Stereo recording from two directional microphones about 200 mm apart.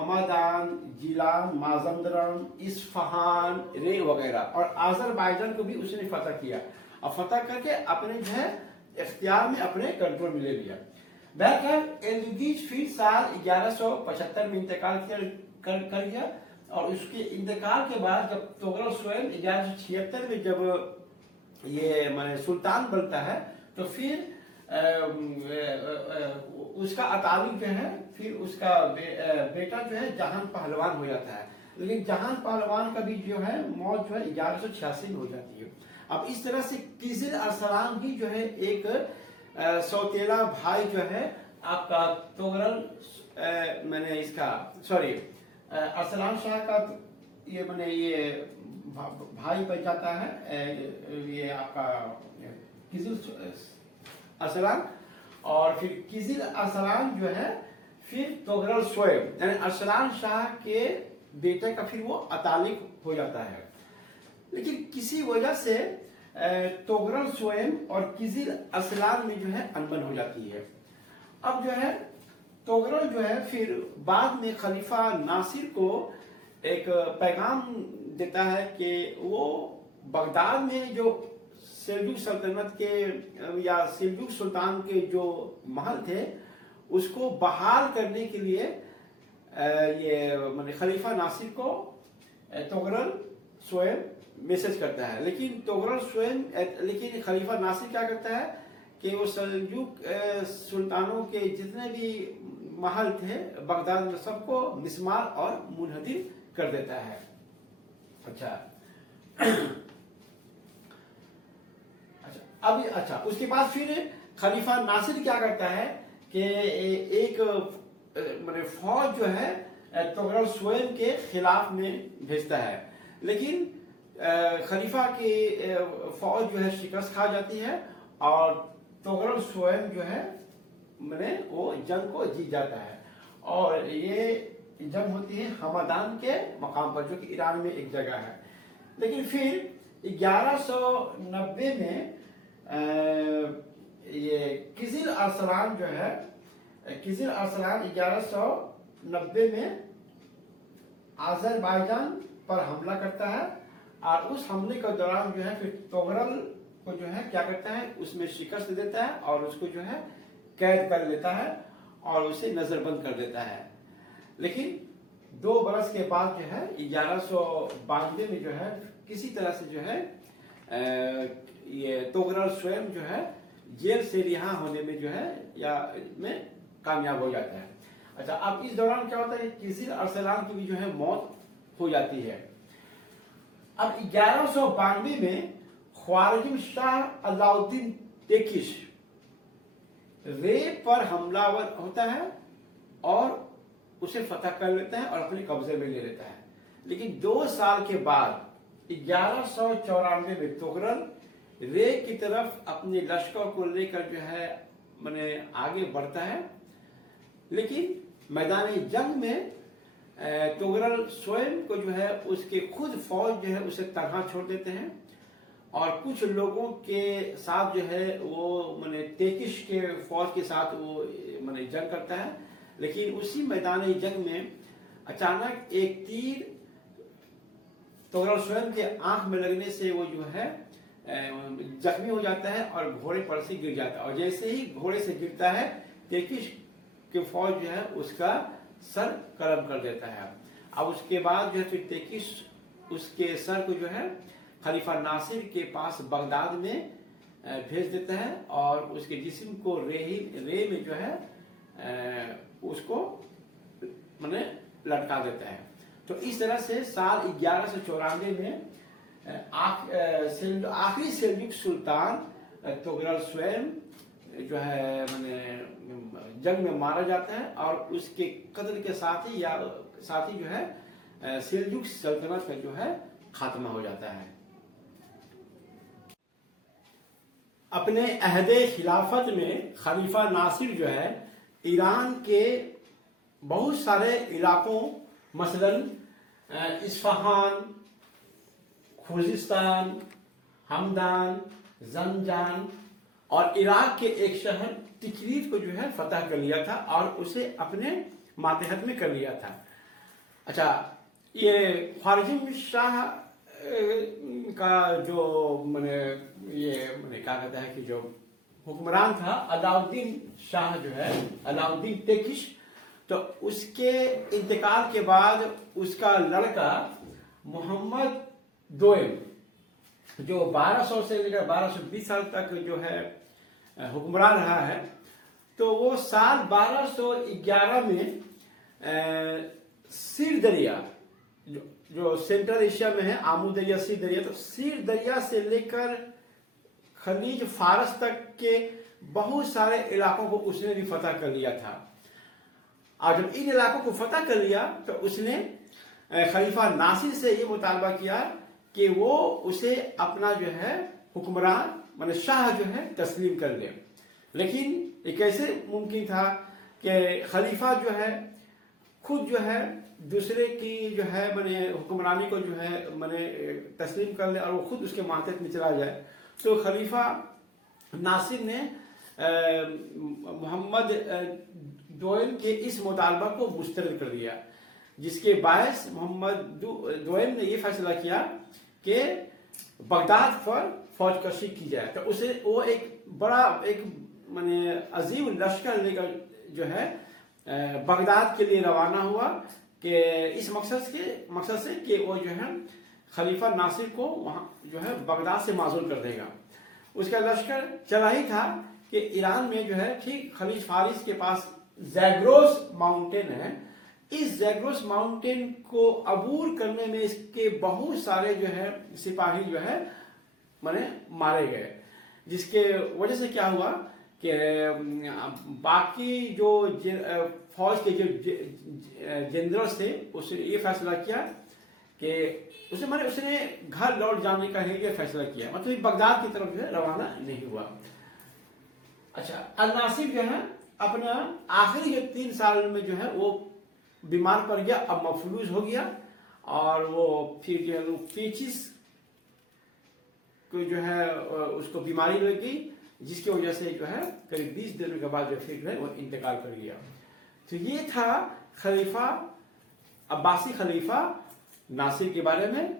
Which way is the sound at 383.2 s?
15° left (ahead or behind).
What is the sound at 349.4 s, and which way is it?
Speech, 15° left (ahead or behind).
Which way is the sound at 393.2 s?
15° left (ahead or behind).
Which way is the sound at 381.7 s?
15° left (ahead or behind).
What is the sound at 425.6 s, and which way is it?
A man's voice, 20° left (ahead or behind).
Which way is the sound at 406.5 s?
15° left (ahead or behind).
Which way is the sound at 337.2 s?
15° left (ahead or behind).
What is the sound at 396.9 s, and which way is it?
Speech, 15° left (ahead or behind).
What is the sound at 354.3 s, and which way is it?
Speech, 20° left (ahead or behind).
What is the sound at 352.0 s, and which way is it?
Speech, 20° left (ahead or behind).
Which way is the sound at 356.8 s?
15° left (ahead or behind).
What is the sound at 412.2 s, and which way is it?
A man's voice, 15° left (ahead or behind).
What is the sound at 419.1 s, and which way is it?
A man's voice, 15° left (ahead or behind).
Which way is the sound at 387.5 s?
15° left (ahead or behind).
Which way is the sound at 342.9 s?
15° left (ahead or behind).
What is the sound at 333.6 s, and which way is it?
Speech, 15° left (ahead or behind).